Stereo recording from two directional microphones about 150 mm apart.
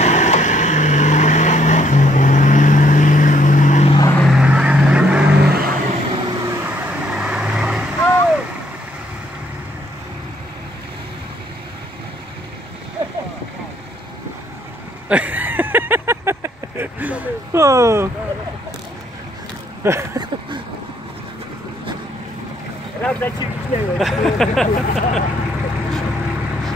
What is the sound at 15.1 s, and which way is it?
Speech, 10° right (ahead or behind).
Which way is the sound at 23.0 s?
10° left (ahead or behind).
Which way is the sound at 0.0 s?
50° left (ahead or behind).